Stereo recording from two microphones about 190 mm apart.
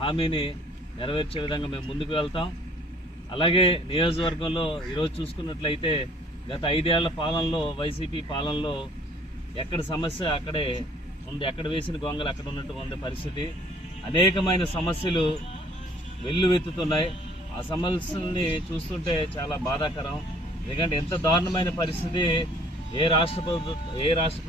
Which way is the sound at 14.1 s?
30° left (ahead or behind).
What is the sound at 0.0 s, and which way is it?
A man's voice, 30° left (ahead or behind).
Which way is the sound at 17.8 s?
25° left (ahead or behind).